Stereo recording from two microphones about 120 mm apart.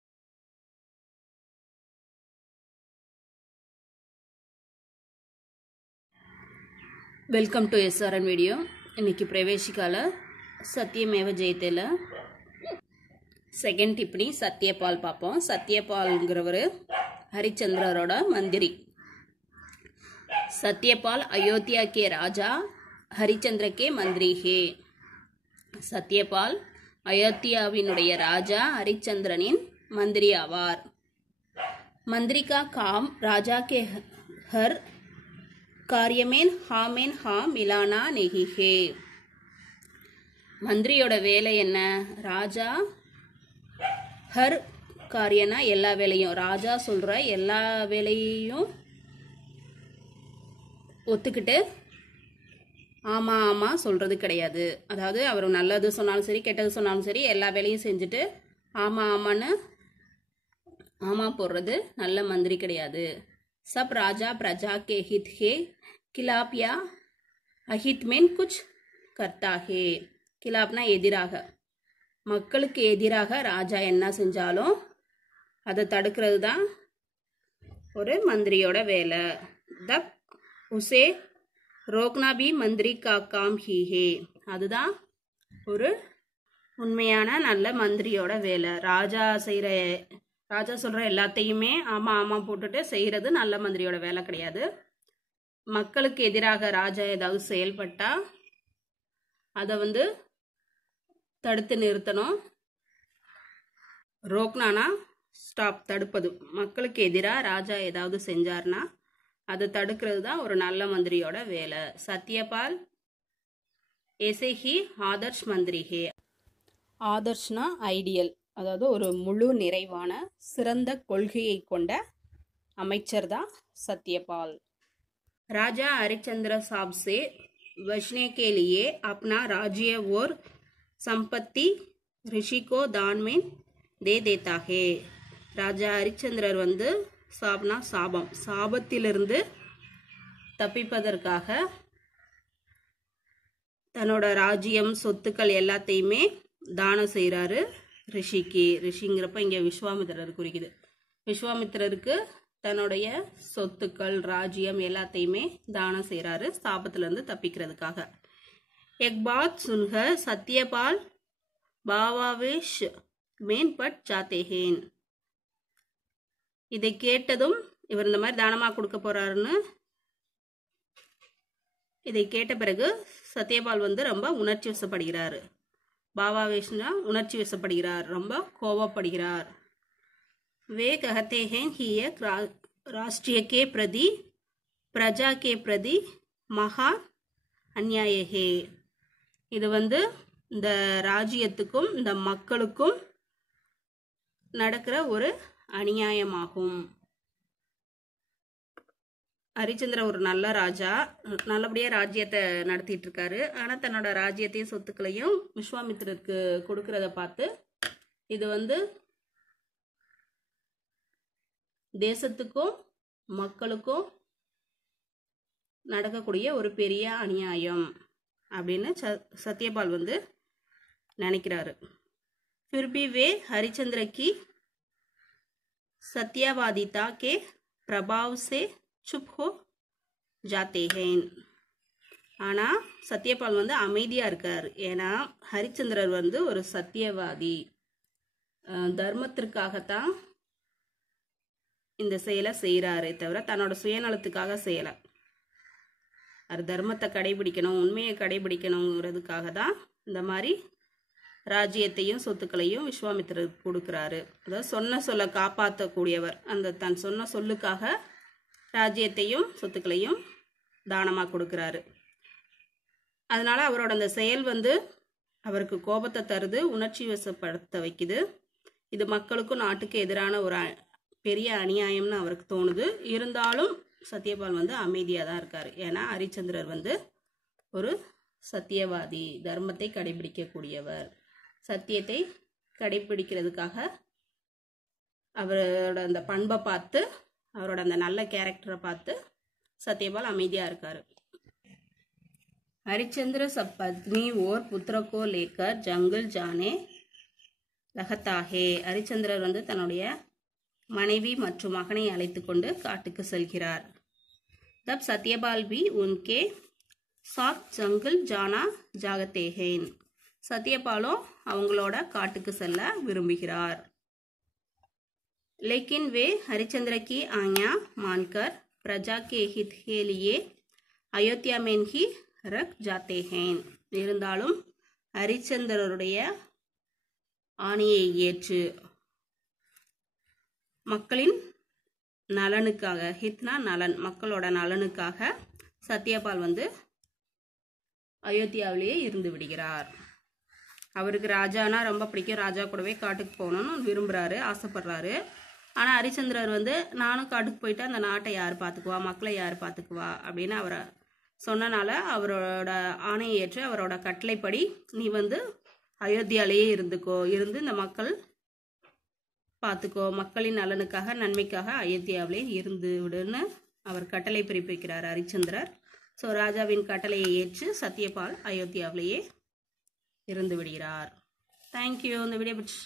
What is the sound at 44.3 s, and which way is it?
A woman's voice, 30° left (ahead or behind).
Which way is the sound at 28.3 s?
25° left (ahead or behind).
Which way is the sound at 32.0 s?
35° left (ahead or behind).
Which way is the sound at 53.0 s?
35° left (ahead or behind).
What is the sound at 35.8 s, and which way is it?
A woman's voice, 40° left (ahead or behind).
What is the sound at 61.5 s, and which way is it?
A woman's voice, 30° left (ahead or behind).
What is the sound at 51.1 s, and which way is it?
A woman's voice, 40° left (ahead or behind).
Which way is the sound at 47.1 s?
35° left (ahead or behind).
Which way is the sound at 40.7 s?
35° left (ahead or behind).